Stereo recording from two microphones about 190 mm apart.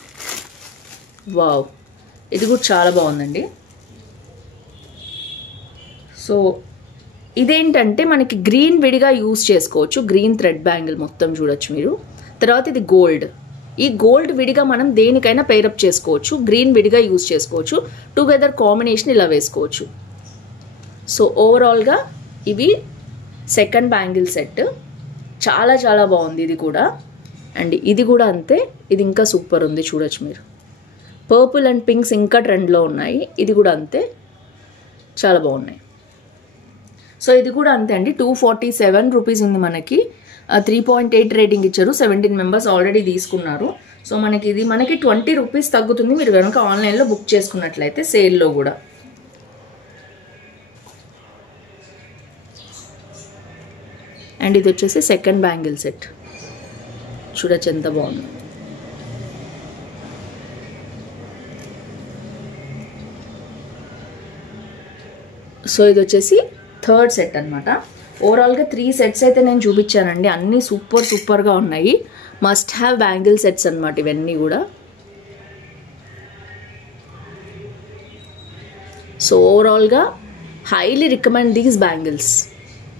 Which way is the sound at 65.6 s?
50° left (ahead or behind).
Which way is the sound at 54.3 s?
55° left (ahead or behind).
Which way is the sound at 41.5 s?
55° left (ahead or behind).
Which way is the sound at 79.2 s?
45° left (ahead or behind).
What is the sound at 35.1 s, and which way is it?
Speech, 50° left (ahead or behind).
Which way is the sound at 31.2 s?
50° left (ahead or behind).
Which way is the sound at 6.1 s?
65° left (ahead or behind).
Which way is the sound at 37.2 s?
65° left (ahead or behind).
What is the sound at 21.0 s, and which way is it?
A woman's voice, 50° left (ahead or behind).